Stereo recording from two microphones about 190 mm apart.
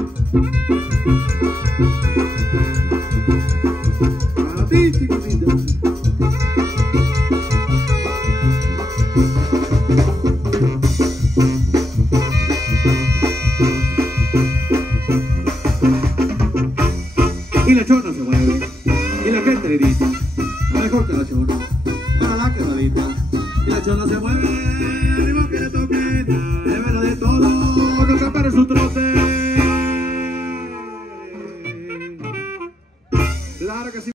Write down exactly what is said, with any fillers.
Para ti, chiquitita. Y la chona se mueve, y la gente grita, mejor que la chona, para la quebradita. Y la chona se mueve, arriba que le toque, le vela de todo, no capare su trote. Claro que sí.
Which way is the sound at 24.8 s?
50° right (ahead or behind).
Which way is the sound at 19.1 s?
55° right (ahead or behind).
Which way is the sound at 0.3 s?
5° right (ahead or behind).